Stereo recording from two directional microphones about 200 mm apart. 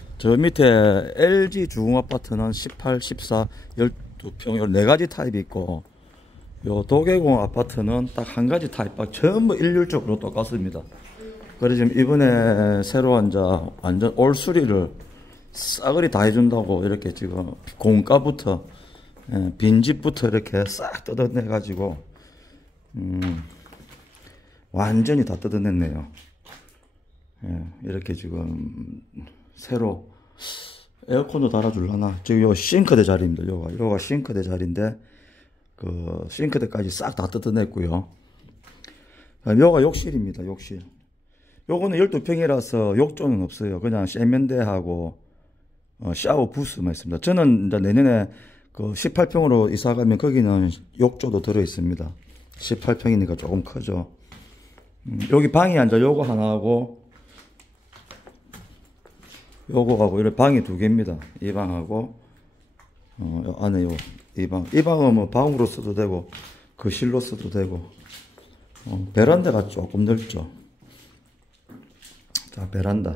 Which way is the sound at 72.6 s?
Centre (ahead or behind).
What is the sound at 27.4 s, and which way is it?
Speech, 10° left (ahead or behind).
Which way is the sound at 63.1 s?
35° left (ahead or behind).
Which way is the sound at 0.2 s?
25° left (ahead or behind).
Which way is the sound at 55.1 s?
10° left (ahead or behind).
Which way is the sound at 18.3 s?
20° left (ahead or behind).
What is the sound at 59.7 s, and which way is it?
Speech, 15° left (ahead or behind).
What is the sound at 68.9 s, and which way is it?
Speech, 25° left (ahead or behind).